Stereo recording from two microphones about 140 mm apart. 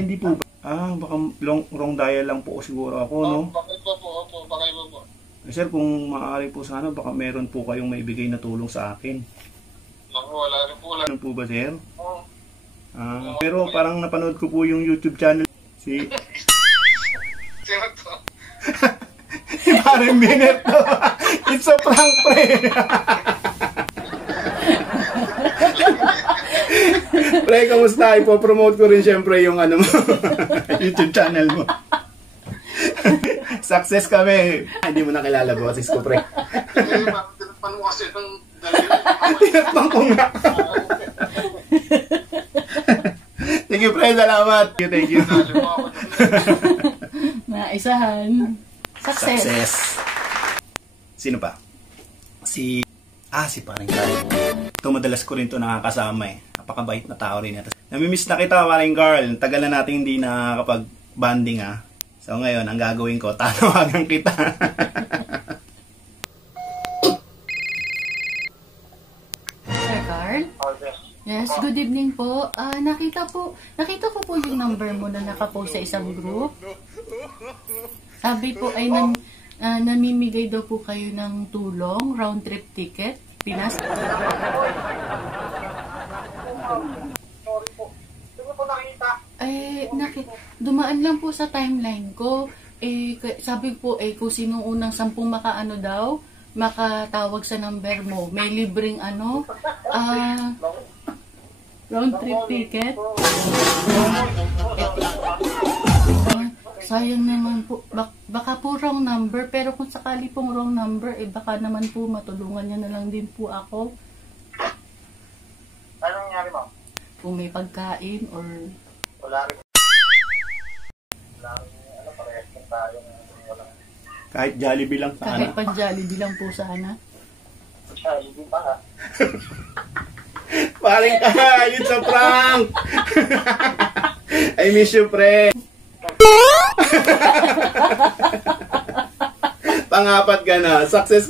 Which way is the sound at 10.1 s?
5° left (ahead or behind).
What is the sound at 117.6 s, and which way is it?
Speech, 15° right (ahead or behind).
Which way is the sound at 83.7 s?
Centre (ahead or behind).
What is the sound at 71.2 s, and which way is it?
A woman's voice, 15° right (ahead or behind).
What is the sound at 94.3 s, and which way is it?
Speech, 15° right (ahead or behind).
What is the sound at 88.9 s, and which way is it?
A woman's voice, 15° right (ahead or behind).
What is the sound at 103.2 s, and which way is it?
Speech, centre (ahead or behind).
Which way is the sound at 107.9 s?
15° right (ahead or behind).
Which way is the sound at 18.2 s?
Centre (ahead or behind).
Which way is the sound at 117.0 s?
Centre (ahead or behind).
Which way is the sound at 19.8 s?
5° left (ahead or behind).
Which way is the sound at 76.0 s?
Centre (ahead or behind).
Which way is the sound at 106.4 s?
15° right (ahead or behind).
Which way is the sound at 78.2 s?
15° right (ahead or behind).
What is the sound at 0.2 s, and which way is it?
Speech, centre (ahead or behind).